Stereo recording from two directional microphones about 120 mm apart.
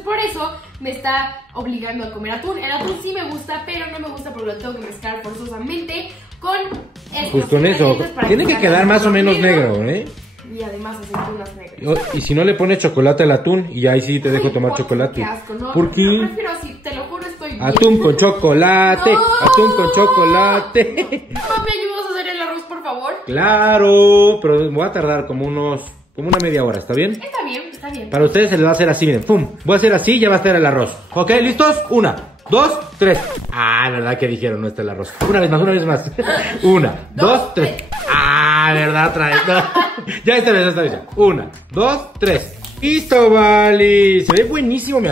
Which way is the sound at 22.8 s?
10° right (ahead or behind).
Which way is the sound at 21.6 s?
10° right (ahead or behind).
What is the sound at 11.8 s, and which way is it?
Speech, 15° right (ahead or behind).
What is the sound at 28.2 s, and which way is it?
Speech, 15° right (ahead or behind).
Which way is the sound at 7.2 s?
15° right (ahead or behind).